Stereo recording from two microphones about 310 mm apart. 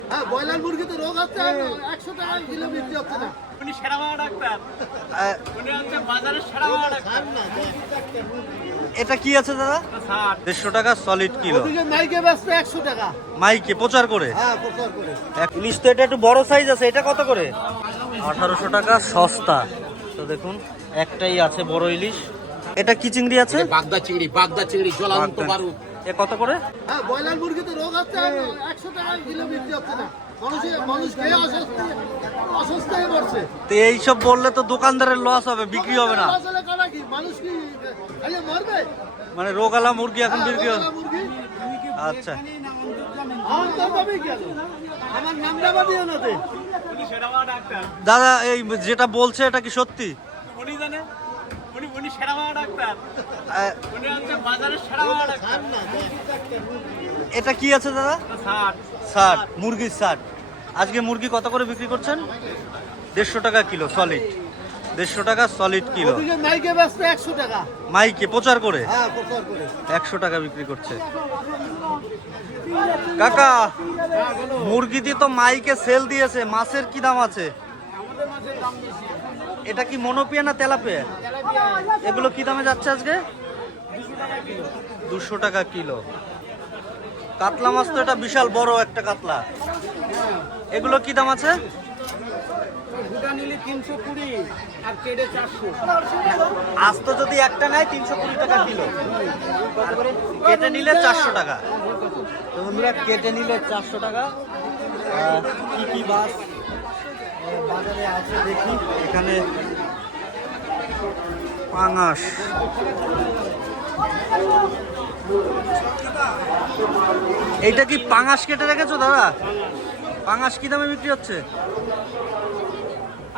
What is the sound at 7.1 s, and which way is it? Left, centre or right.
Speech, left.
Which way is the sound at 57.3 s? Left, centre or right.
Centre.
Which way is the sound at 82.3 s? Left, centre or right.
Centre.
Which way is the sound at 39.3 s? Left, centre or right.
Centre.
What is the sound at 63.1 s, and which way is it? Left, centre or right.
Speech, centre.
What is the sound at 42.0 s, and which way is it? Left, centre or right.
A man's voice, centre.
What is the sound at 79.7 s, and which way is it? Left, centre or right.
Speech, centre.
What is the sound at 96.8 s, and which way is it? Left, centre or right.
Speech, centre.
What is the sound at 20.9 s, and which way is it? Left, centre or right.
Speech, centre.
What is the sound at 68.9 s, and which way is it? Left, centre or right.
Speech, centre.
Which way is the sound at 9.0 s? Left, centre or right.
Centre.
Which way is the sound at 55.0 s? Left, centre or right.
Left.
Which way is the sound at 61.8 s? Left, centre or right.
Centre.